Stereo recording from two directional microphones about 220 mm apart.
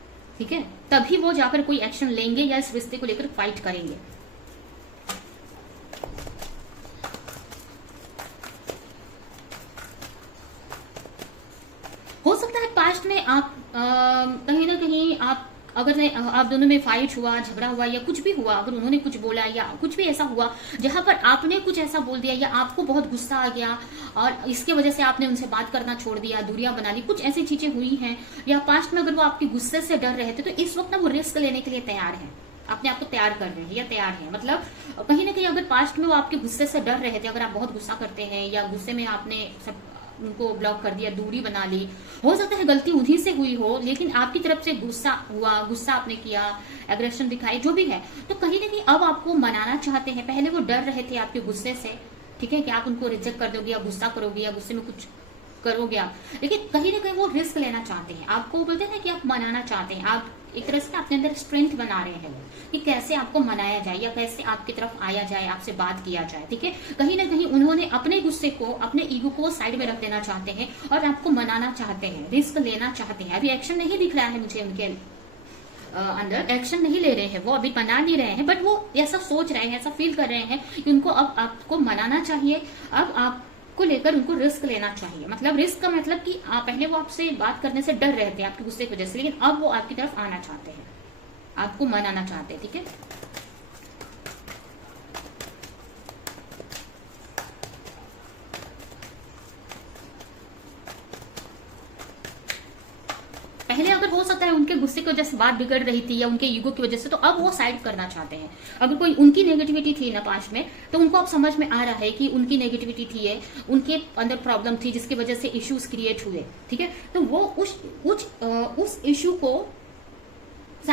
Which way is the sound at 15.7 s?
45° right (ahead or behind).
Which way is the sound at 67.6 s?
50° right (ahead or behind).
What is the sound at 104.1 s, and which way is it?
A woman's voice, 45° right (ahead or behind).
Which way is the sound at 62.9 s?
50° right (ahead or behind).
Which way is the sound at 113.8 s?
45° right (ahead or behind).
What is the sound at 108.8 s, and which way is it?
A woman's voice, 45° right (ahead or behind).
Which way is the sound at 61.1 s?
45° right (ahead or behind).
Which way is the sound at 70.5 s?
50° right (ahead or behind).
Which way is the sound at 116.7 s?
45° right (ahead or behind).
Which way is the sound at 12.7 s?
50° right (ahead or behind).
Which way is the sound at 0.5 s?
45° right (ahead or behind).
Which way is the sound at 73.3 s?
50° right (ahead or behind).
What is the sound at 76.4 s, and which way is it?
A woman's voice, 45° right (ahead or behind).